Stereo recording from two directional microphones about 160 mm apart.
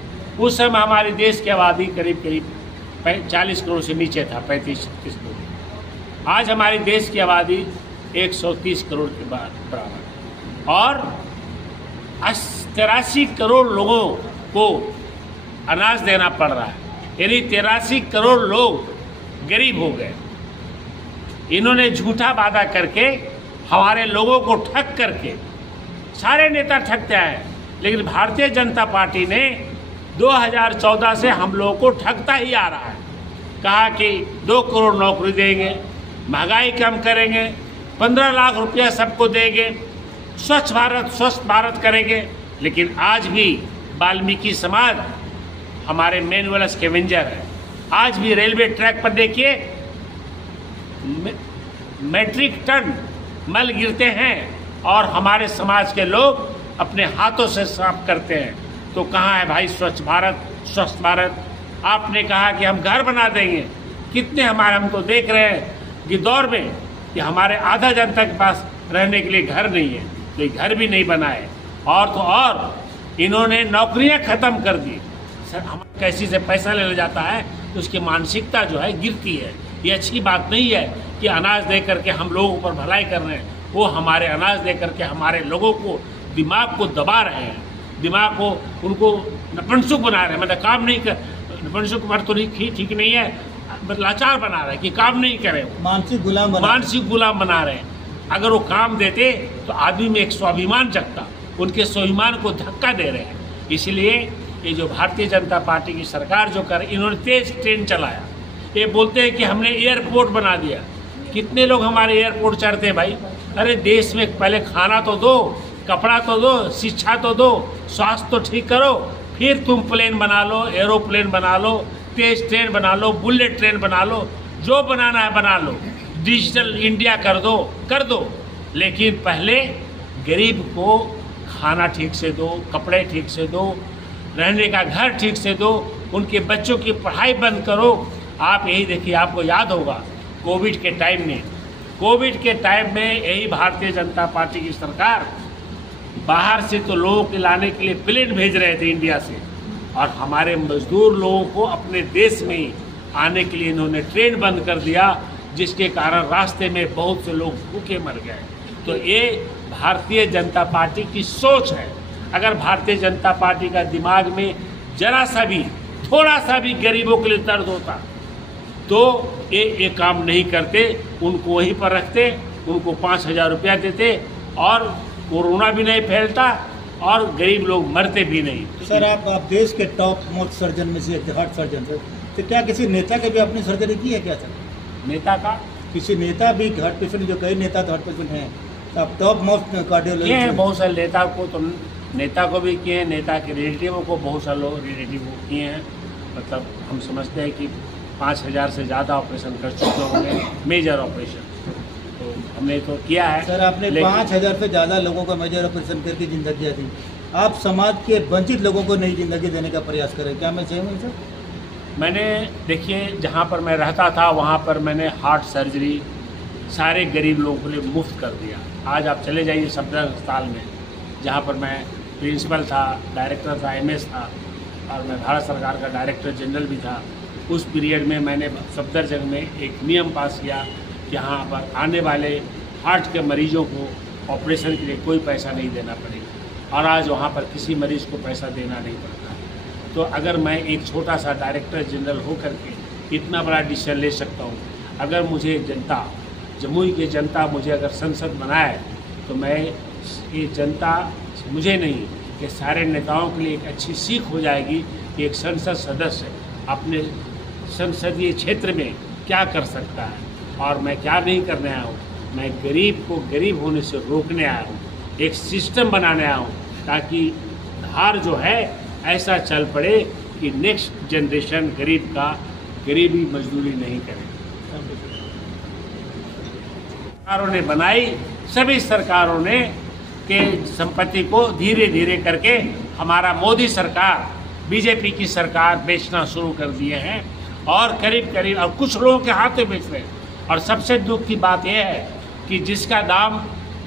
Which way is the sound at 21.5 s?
Centre (ahead or behind).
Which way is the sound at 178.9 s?
50° left (ahead or behind).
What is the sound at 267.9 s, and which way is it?
A man's voice, 10° left (ahead or behind).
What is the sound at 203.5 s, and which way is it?
A man's voice, 40° left (ahead or behind).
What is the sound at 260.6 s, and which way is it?
A man's voice, 5° left (ahead or behind).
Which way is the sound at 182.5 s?
50° left (ahead or behind).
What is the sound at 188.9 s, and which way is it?
A man's voice, 40° left (ahead or behind).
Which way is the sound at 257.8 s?
5° left (ahead or behind).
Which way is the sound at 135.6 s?
Centre (ahead or behind).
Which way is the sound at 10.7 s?
5° left (ahead or behind).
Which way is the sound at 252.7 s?
Centre (ahead or behind).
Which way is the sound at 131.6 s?
Centre (ahead or behind).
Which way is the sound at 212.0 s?
5° right (ahead or behind).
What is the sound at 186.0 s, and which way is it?
A man's voice, 45° left (ahead or behind).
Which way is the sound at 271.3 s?
5° left (ahead or behind).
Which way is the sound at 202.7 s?
5° right (ahead or behind).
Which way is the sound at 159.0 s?
5° left (ahead or behind).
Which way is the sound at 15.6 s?
5° left (ahead or behind).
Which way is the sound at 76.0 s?
5° left (ahead or behind).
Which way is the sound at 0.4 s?
5° left (ahead or behind).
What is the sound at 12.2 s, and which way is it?
A man's voice, 5° left (ahead or behind).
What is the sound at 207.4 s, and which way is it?
A man's voice, 35° left (ahead or behind).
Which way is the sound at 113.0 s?
Centre (ahead or behind).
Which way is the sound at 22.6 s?
Centre (ahead or behind).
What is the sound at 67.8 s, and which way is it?
A man's voice, 5° left (ahead or behind).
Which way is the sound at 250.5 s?
5° left (ahead or behind).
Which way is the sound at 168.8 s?
5° left (ahead or behind).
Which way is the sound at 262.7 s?
5° left (ahead or behind).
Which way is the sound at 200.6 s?
5° right (ahead or behind).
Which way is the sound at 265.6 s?
10° left (ahead or behind).